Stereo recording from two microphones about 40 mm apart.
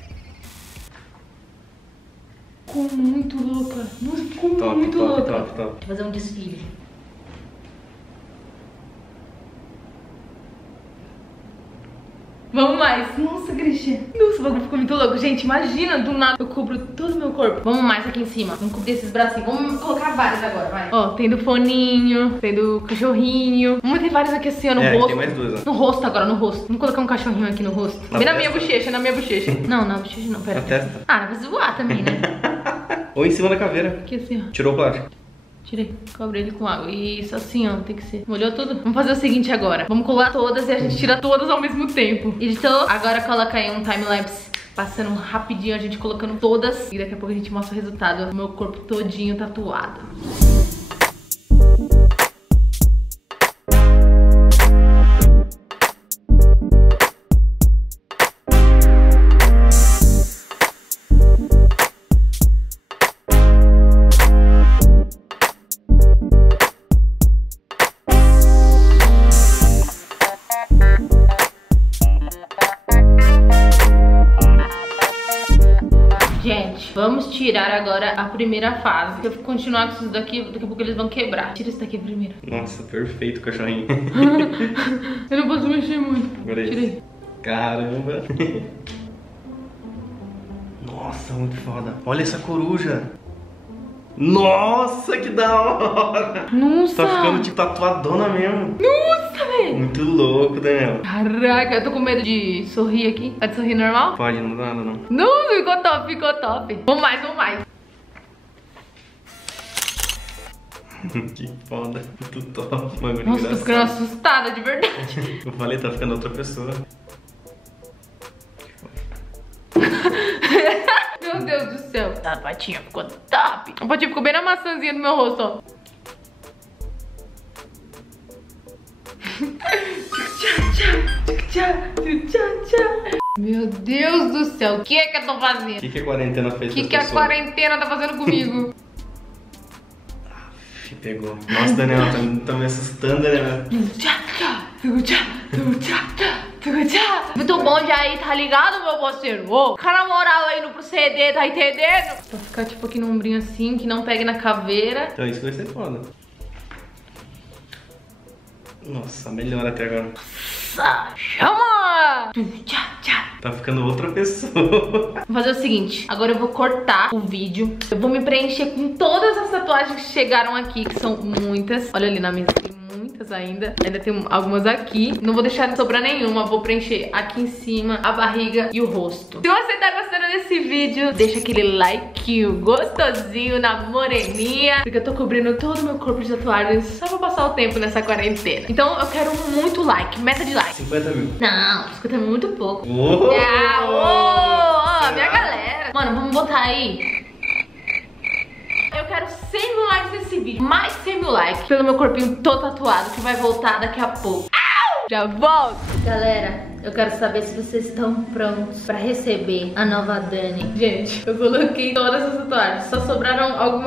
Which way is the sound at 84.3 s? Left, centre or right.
Centre.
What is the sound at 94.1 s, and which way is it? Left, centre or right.
Speech, left.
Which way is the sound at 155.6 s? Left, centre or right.
Centre.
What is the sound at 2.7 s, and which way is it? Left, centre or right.
A woman's voice, centre.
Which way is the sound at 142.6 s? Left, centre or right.
Centre.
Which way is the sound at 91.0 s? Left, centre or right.
Centre.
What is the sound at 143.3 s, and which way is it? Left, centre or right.
Speech, centre.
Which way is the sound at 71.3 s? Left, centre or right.
Centre.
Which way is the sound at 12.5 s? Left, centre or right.
Centre.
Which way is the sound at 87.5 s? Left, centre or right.
Centre.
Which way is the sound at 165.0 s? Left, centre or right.
Centre.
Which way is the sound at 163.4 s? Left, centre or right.
Centre.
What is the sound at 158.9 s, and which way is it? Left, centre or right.
Speech, centre.